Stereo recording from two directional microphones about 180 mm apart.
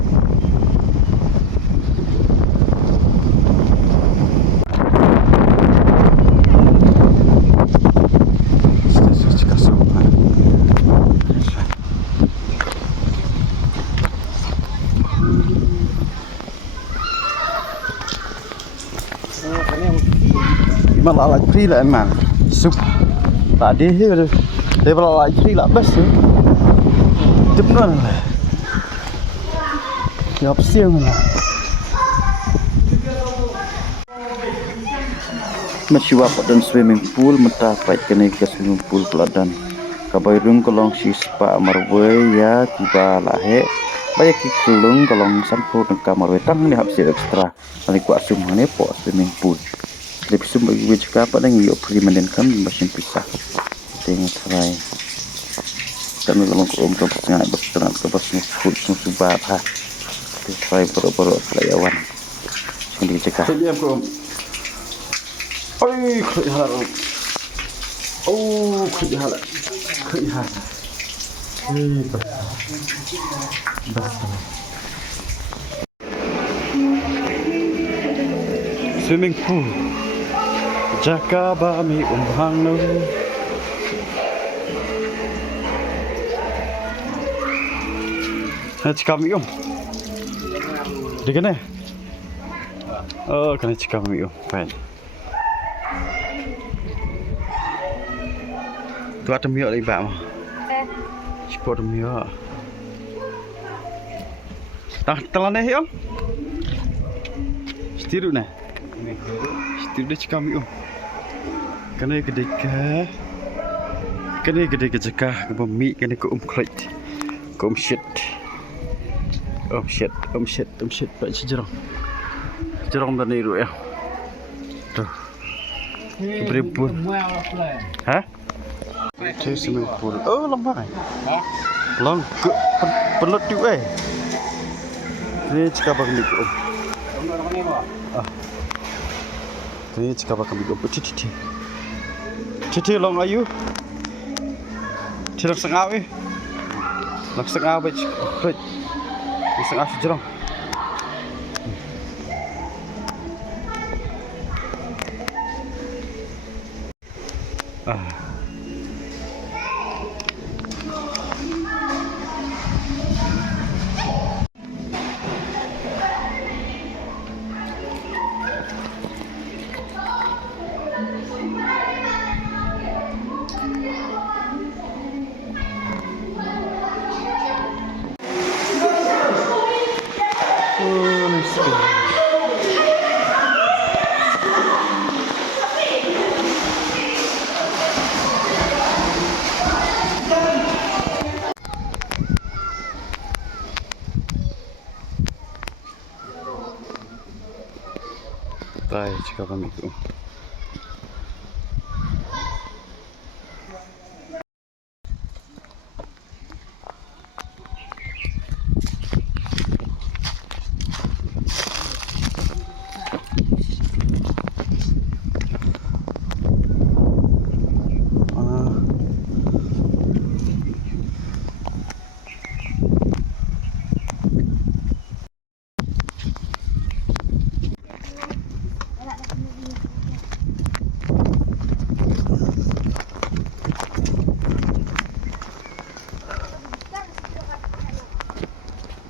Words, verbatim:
Malah free lah emang. Sup. Tadi dia dia malah free lah bas tu. Jepun lah. Siap siang lah. Masih wapak dan swimming pool mentapai kena ke swimming pool peladan. Kabairung kolong si spa marwe ya tiba lahe. Banyak kikulung kolong sampo nengka marwe tang ni habis ekstra. Nanti kuat semua ni po swimming pool. Lebih sumber gue juga apa dengan yuk pergi mendenkan mesin pisah tengok serai karena lama ku om tempat sangat berkenan ke pas food susubat ha serai boro-boro selayawan sendiri cekah diam ku om oi khayalah oh khayalah khayalah eh bas swimming pool Jaka bami umbang no Hai kami um Di kene Oh kene kami um fine Tu ada miok lagi bak mah Sport miok Tah telan eh um Setiru nah Setiru dah kami um Kena kedeka Kena kedeka cekah Kebami kena ke um klik Ke um shit Um shit Um shit Um shit Baik sejarang Sejarang dan niru ya Tuh Beribun Hah? Itu swimming pool Oh lembang Long Pelut tu eh Ini cekah bang ni ke um Ah Ini cekah bang ni ke um Titi Titi long ayu Tidak setengah eh Nak setengah baik Baik Setengah sejarang Ah Tai jika kami itu.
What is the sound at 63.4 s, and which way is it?
Speech, centre (ahead or behind).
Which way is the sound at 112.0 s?
15° right (ahead or behind).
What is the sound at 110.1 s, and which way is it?
Speech, 30° right (ahead or behind).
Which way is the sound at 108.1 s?
20° right (ahead or behind).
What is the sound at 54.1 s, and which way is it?
Speech, 10° left (ahead or behind).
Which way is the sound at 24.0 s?
30° left (ahead or behind).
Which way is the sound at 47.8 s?
15° left (ahead or behind).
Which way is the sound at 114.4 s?
20° right (ahead or behind).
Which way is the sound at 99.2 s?
Centre (ahead or behind).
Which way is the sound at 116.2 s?
10° left (ahead or behind).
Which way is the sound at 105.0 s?
Centre (ahead or behind).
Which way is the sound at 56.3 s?
10° left (ahead or behind).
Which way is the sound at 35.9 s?
20° left (ahead or behind).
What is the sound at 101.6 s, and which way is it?
Speech, 15° left (ahead or behind).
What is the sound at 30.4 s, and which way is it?
Speech, 25° left (ahead or behind).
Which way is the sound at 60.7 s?
5° left (ahead or behind).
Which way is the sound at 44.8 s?
10° left (ahead or behind).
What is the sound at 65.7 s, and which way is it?
Speech, 10° right (ahead or behind).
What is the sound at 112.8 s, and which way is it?
Speech, 30° right (ahead or behind).